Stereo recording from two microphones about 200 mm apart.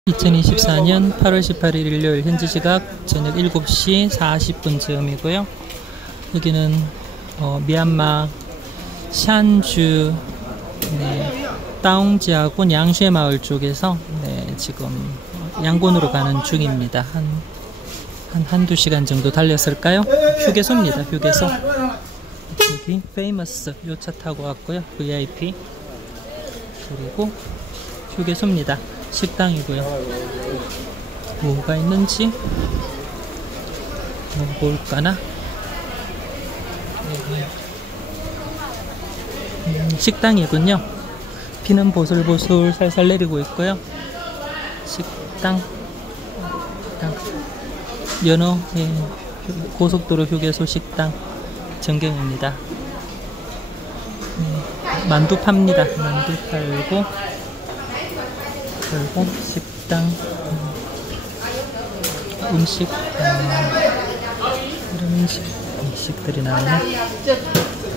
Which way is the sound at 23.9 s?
5° right (ahead or behind).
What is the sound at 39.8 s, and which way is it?
Speech, 5° right (ahead or behind).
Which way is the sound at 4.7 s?
5° right (ahead or behind).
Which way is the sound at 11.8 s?
10° right (ahead or behind).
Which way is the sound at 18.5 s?
25° right (ahead or behind).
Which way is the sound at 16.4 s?
25° right (ahead or behind).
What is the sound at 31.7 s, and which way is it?
Speech, 20° right (ahead or behind).